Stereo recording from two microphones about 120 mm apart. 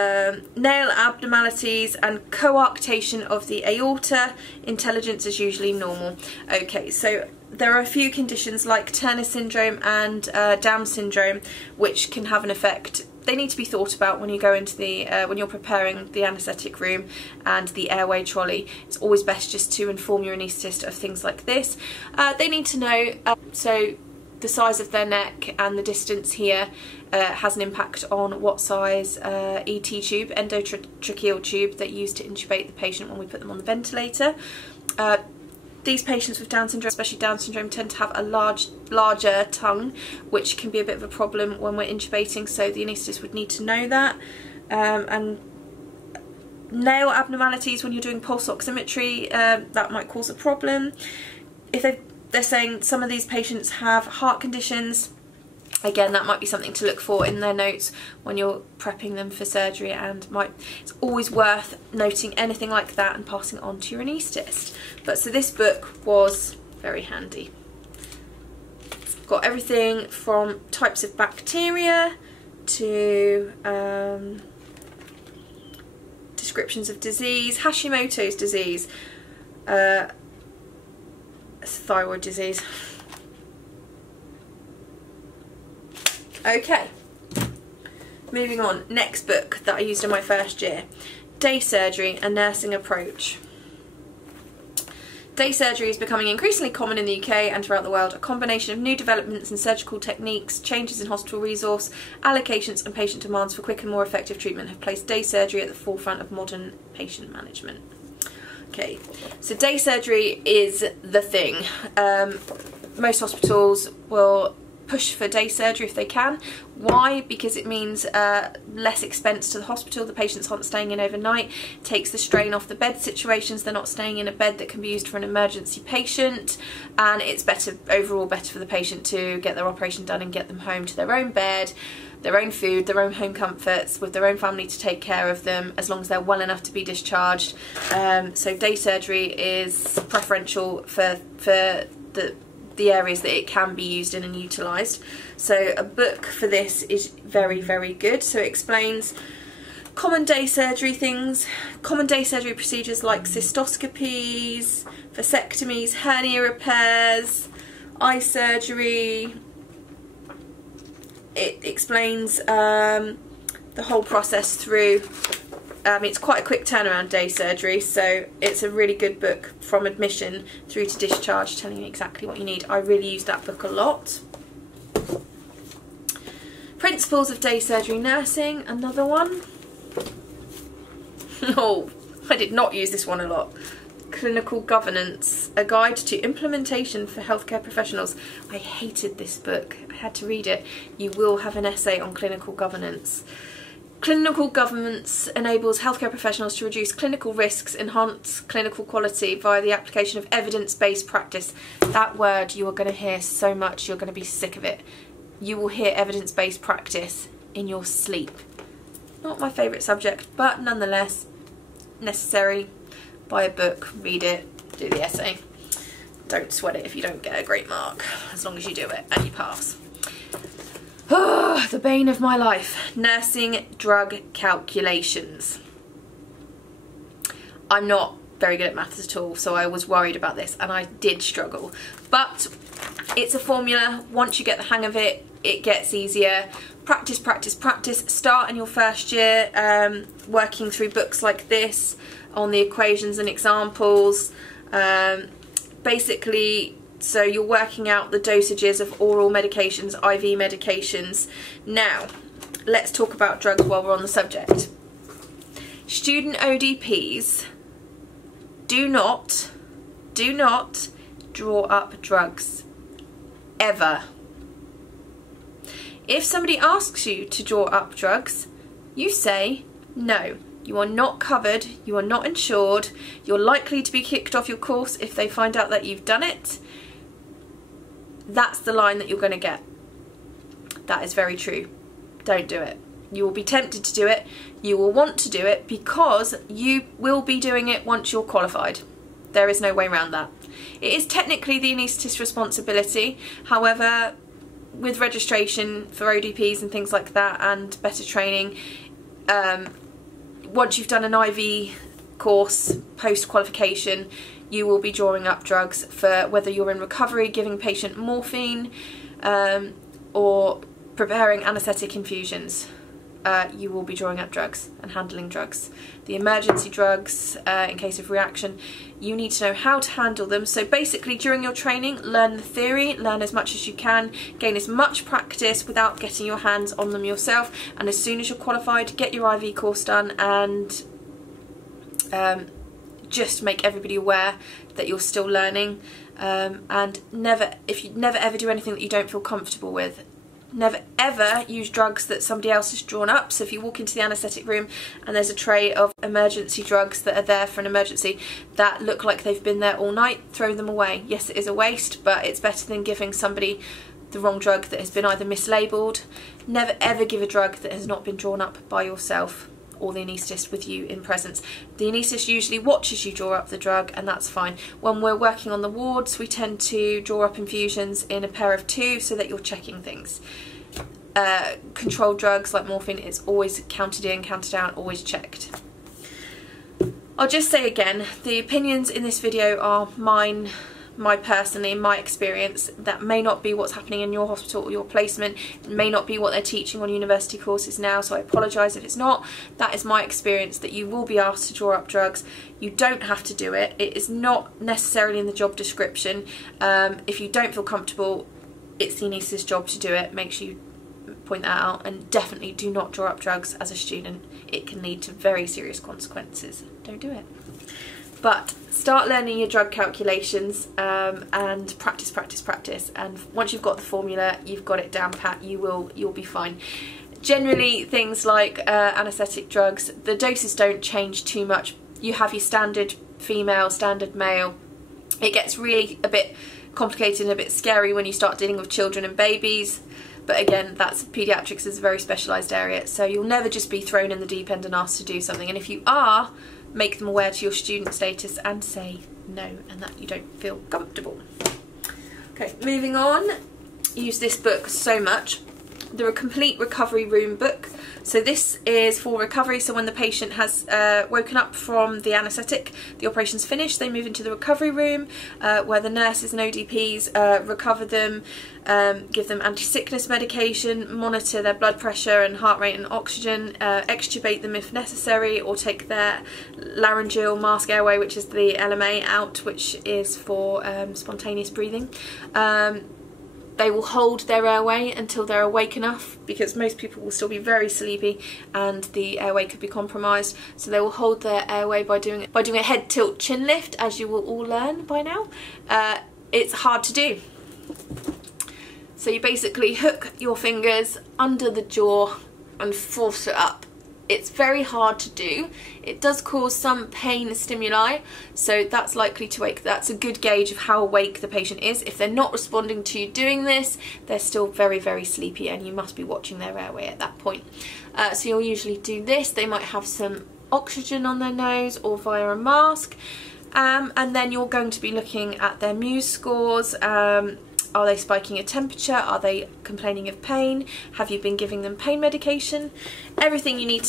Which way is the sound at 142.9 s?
10° left (ahead or behind).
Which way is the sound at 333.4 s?
5° left (ahead or behind).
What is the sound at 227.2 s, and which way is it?
Speech, 5° left (ahead or behind).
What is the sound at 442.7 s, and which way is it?
A woman's voice, 20° left (ahead or behind).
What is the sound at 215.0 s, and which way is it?
Speech, 10° left (ahead or behind).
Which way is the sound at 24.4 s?
5° left (ahead or behind).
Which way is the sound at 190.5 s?
10° left (ahead or behind).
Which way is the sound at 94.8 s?
5° left (ahead or behind).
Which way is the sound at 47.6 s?
10° left (ahead or behind).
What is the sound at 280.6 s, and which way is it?
Speech, 5° left (ahead or behind).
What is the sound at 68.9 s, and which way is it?
Speech, 5° left (ahead or behind).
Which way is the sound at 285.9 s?
5° left (ahead or behind).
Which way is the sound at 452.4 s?
5° left (ahead or behind).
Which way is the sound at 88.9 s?
5° left (ahead or behind).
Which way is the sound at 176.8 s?
5° left (ahead or behind).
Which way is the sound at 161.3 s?
10° left (ahead or behind).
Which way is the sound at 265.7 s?
5° left (ahead or behind).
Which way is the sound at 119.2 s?
5° left (ahead or behind).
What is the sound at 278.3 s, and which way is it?
Speech, 5° left (ahead or behind).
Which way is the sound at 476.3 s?
5° left (ahead or behind).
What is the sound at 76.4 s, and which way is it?
A woman's voice, 10° left (ahead or behind).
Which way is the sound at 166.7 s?
10° left (ahead or behind).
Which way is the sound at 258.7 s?
5° left (ahead or behind).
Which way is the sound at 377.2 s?
5° left (ahead or behind).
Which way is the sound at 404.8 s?
5° left (ahead or behind).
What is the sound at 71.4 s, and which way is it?
A woman's voice, 5° left (ahead or behind).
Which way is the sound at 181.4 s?
5° left (ahead or behind).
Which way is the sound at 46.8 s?
10° left (ahead or behind).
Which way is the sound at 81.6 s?
5° left (ahead or behind).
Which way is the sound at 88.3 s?
20° left (ahead or behind).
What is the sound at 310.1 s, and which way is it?
A woman's voice, 5° left (ahead or behind).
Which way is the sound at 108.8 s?
10° left (ahead or behind).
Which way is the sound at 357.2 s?
5° left (ahead or behind).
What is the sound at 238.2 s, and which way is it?
A woman's voice, 5° left (ahead or behind).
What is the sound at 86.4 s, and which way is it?
A woman's voice, 15° left (ahead or behind).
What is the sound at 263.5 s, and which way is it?
Speech, 5° left (ahead or behind).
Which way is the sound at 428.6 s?
5° left (ahead or behind).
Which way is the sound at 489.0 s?
5° left (ahead or behind).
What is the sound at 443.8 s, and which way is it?
A woman's voice, 10° left (ahead or behind).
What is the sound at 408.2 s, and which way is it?
Speech, 10° left (ahead or behind).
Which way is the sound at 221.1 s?
5° left (ahead or behind).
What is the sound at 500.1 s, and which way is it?
A woman's voice, 5° left (ahead or behind).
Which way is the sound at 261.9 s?
10° left (ahead or behind).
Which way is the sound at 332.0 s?
5° left (ahead or behind).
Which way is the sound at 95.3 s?
10° left (ahead or behind).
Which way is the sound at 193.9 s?
5° left (ahead or behind).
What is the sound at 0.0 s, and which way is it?
Speech, 10° left (ahead or behind).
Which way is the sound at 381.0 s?
5° left (ahead or behind).